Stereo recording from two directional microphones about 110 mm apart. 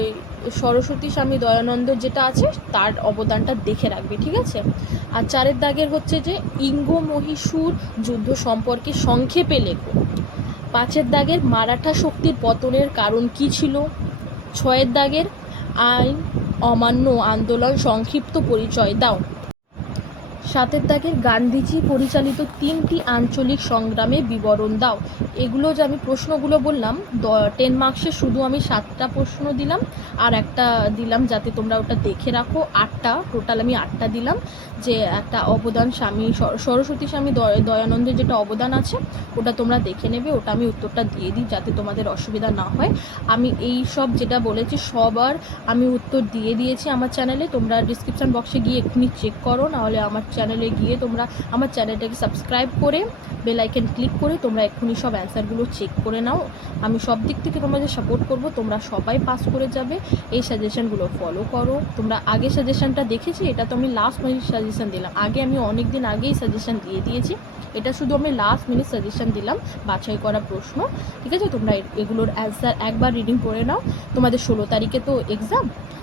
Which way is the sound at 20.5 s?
35° left (ahead or behind).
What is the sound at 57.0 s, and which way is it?
Speech, 40° left (ahead or behind).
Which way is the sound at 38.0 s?
40° left (ahead or behind).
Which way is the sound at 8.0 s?
35° left (ahead or behind).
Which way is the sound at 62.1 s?
45° left (ahead or behind).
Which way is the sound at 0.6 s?
35° left (ahead or behind).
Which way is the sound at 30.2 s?
45° left (ahead or behind).